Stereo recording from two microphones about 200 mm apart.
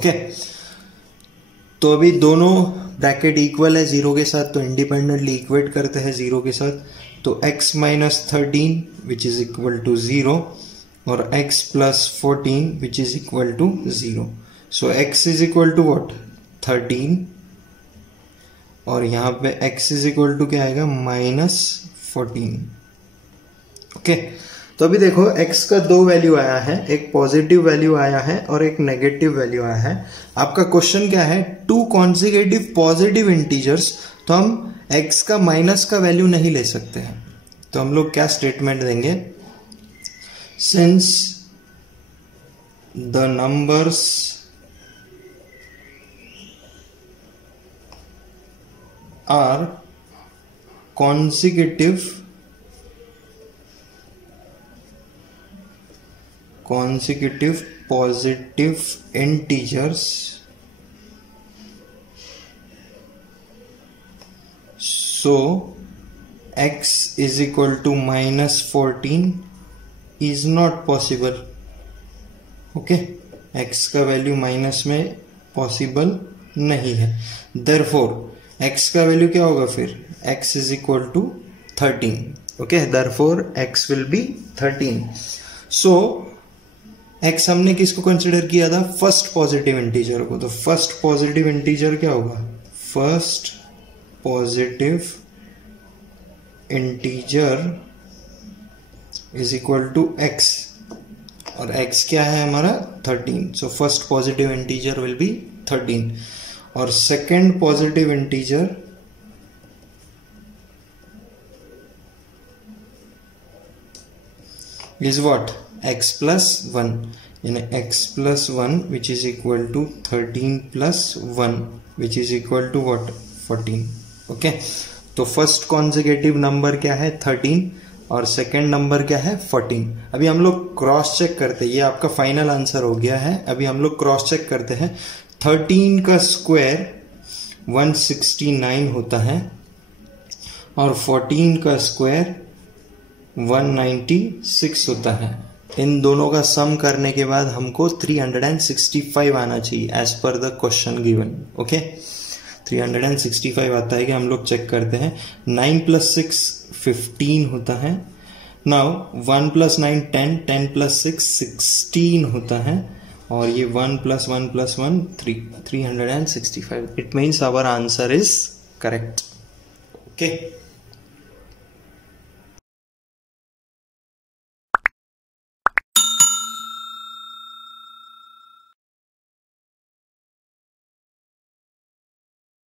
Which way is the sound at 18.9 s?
35° right (ahead or behind).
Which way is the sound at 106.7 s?
40° right (ahead or behind).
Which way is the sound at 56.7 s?
45° right (ahead or behind).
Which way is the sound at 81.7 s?
30° right (ahead or behind).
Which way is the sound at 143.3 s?
45° right (ahead or behind).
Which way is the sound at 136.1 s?
35° right (ahead or behind).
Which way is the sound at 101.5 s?
30° right (ahead or behind).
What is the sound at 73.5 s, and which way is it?
A man's voice, 45° right (ahead or behind).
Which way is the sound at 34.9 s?
25° right (ahead or behind).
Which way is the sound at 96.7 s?
40° right (ahead or behind).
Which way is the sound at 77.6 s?
35° right (ahead or behind).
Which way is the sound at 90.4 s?
45° right (ahead or behind).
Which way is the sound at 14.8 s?
35° right (ahead or behind).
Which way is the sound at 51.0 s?
40° right (ahead or behind).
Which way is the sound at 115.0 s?
40° right (ahead or behind).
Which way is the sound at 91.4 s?
40° right (ahead or behind).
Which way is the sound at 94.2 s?
45° right (ahead or behind).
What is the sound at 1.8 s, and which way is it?
Speech, 35° right (ahead or behind).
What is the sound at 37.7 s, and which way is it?
Speech, 30° right (ahead or behind).